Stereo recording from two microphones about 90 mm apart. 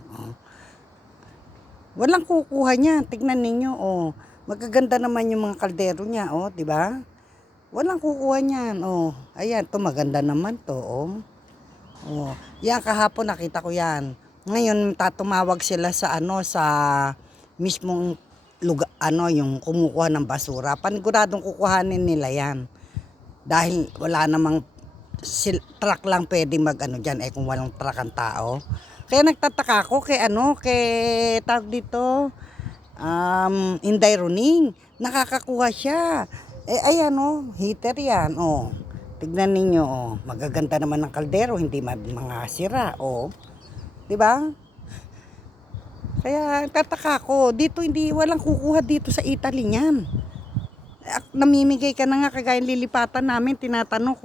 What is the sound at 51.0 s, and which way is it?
Speech, 5° left (ahead or behind).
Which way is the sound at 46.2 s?
5° right (ahead or behind).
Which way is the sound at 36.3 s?
35° right (ahead or behind).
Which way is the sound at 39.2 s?
10° right (ahead or behind).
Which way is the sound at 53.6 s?
10° left (ahead or behind).